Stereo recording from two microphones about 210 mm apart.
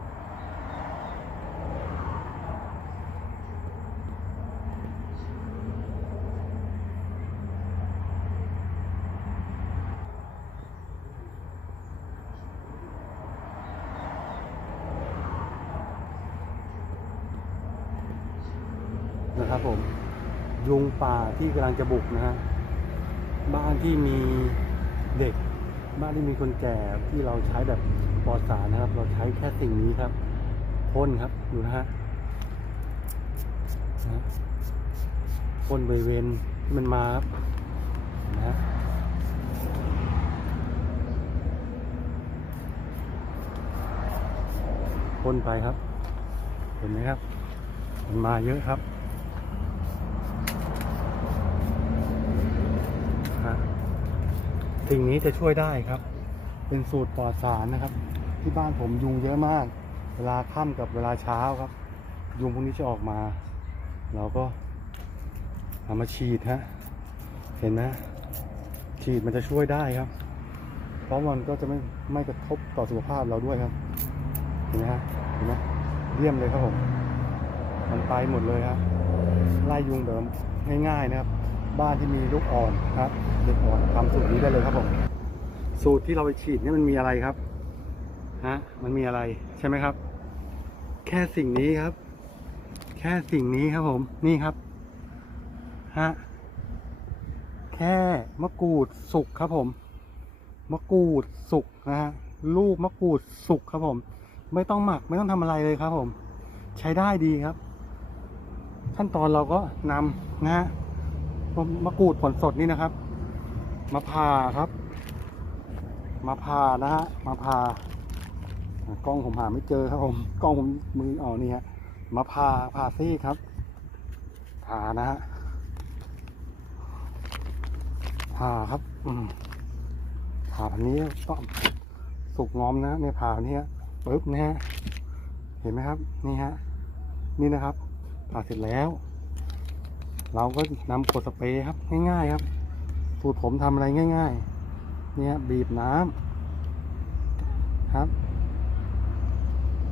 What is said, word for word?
นะครับผมยุงป่าที่กำลังจะบุกนะฮะบ้านที่มีเด็กบ้านที่มีคนแก่ที่เราใช้แบบปลอดสารนะครับเราใช้แค่สิ่งนี้ครับพ่นครับดูนะฮะพ่นบริเวณที่มันมาครับนะฮะพ่นไปครับเห็นไหมครับมันมาเยอะครับสิ่งนี้จะช่วยได้ครับเป็นสูตรปลอดสารนะครับที่บ้านผมยุงเยอะมากเวลาค่ำกับเวลาเช้าครับยุงพวกนี้จะออกมาเราก็เอามาฉีดฮะเห็นไหมฉีดมันจะช่วยได้ครับเพราะมันก็จะไม่ไม่กระทบต่อสุขภาพเราด้วยครับเห็นไหมฮะเห็นไหมเยี่ยมเลยครับผมมันไปหมดเลยครับไล่ยุงเดิมง่ายๆนะครับบ้านที่มีลูกอ่อนครับเด็กอ่อนทำสูตรนี้ได้เลยครับผมสูตรที่เราไปฉีดนี่มันมีอะไรครับฮะมันมีอะไรใช่ไหมครับแค่สิ่งนี้ครับแค่สิ่งนี้ครับผมนี่ครับฮะแค่มะกรูดสุกครับผมมะกรูดสุกนะฮะลูกมะกรูดสุกครับผมไม่ต้องหมักไม่ต้องทำอะไรเลยครับผมใช้ได้ดีครับขั้นตอนเราก็นำนะฮะมะกรูดผลสดนี่นะครับมาผ่าครับมาผ่านะฮะมาผ่ากล้องผมหาไม่เจอครับผมกล้องผมมืออ๋อนี่ฮะมาผ่าผ่าซี่ครับผ่านะฮะผ่าครับอืมผ่าแบบนี้ต้องสุกงอมนะเนี่ยผ่าแบบนี้ปึ๊บนะฮะเห็นไหมครับนี่ฮะนี่นะครับผ่าเสร็จแล้วเราก็นำขวดสเปรย์ครับง่ายๆครับสูตรผมทำอะไรง่ายๆเนี่ยบีบน้ำครับ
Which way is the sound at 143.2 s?
20° left (ahead or behind).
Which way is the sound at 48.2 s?
15° right (ahead or behind).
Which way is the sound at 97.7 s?
10° left (ahead or behind).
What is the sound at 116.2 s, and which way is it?
Speech, 5° left (ahead or behind).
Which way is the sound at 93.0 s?
Centre (ahead or behind).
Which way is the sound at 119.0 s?
20° left (ahead or behind).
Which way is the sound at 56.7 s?
30° right (ahead or behind).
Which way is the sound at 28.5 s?
20° right (ahead or behind).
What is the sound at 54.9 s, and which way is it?
Speech, 10° right (ahead or behind).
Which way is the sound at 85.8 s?
5° right (ahead or behind).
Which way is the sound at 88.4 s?
Centre (ahead or behind).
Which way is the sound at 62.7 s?
10° right (ahead or behind).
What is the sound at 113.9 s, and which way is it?
Speech, centre (ahead or behind).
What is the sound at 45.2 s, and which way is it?
Speech, 20° right (ahead or behind).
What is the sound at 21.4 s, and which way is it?
Speech, 15° right (ahead or behind).